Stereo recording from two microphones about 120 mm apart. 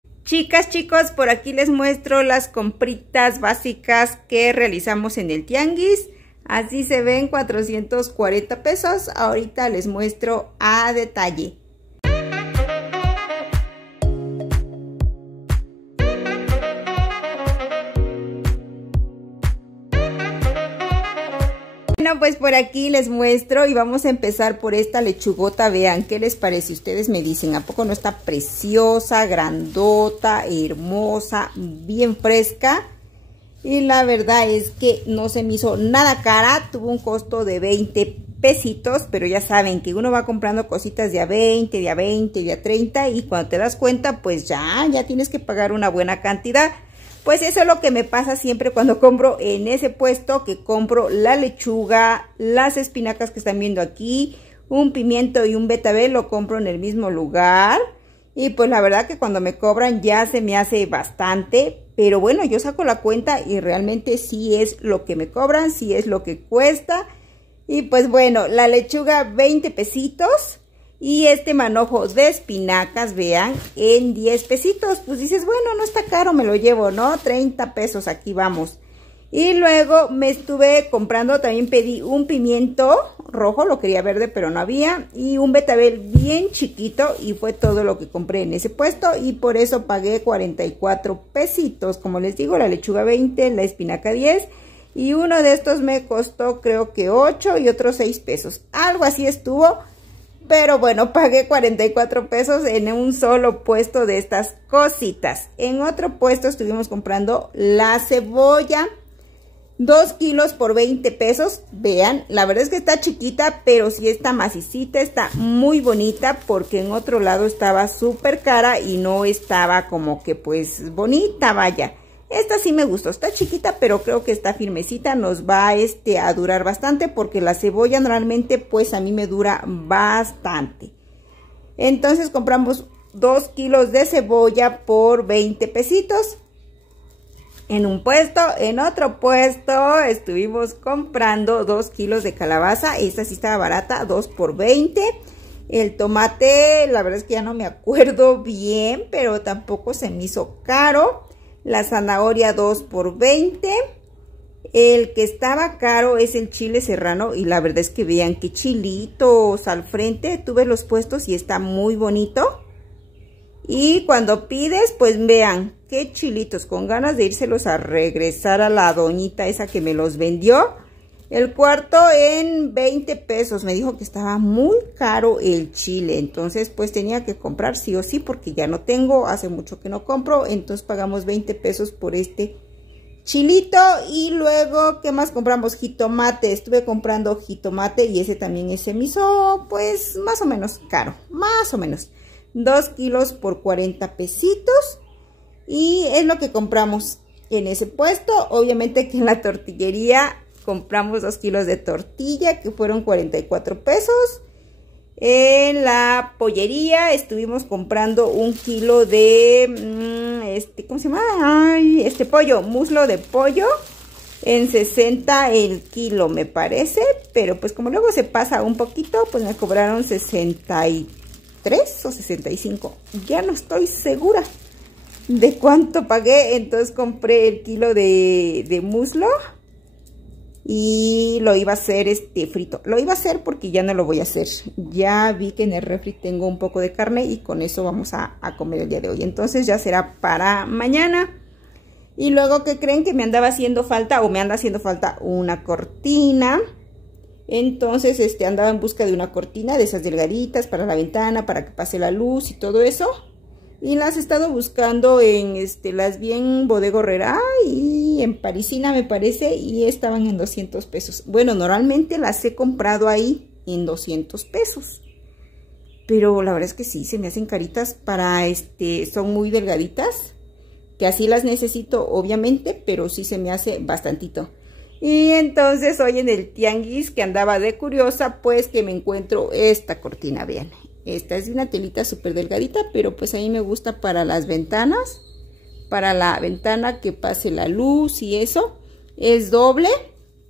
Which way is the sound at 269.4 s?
35° left (ahead or behind).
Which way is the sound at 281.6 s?
35° left (ahead or behind).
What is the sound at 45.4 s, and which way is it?
A woman's voice, 10° left (ahead or behind).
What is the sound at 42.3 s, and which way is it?
Speech, 30° left (ahead or behind).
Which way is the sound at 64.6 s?
15° left (ahead or behind).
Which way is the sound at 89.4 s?
25° left (ahead or behind).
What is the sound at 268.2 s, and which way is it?
Speech, 25° left (ahead or behind).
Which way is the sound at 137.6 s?
20° left (ahead or behind).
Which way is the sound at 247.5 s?
45° left (ahead or behind).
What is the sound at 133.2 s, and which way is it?
Speech, 15° left (ahead or behind).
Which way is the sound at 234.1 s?
30° left (ahead or behind).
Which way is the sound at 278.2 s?
25° left (ahead or behind).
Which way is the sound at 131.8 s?
25° left (ahead or behind).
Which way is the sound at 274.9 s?
30° left (ahead or behind).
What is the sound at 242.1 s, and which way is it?
Speech, 35° left (ahead or behind).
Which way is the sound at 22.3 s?
20° left (ahead or behind).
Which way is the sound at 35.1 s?
45° left (ahead or behind).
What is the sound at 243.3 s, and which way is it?
A woman's voice, 5° right (ahead or behind).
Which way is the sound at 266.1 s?
20° left (ahead or behind).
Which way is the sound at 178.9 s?
20° left (ahead or behind).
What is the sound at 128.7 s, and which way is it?
Speech, 40° left (ahead or behind).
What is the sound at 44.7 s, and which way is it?
A woman's voice, 35° left (ahead or behind).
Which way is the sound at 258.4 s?
40° left (ahead or behind).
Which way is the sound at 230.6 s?
25° left (ahead or behind).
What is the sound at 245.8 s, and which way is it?
A child's voice, 25° left (ahead or behind).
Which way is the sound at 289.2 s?
35° left (ahead or behind).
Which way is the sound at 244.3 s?
10° left (ahead or behind).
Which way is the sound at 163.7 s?
20° left (ahead or behind).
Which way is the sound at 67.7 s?
25° left (ahead or behind).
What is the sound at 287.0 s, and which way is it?
Speech, 40° left (ahead or behind).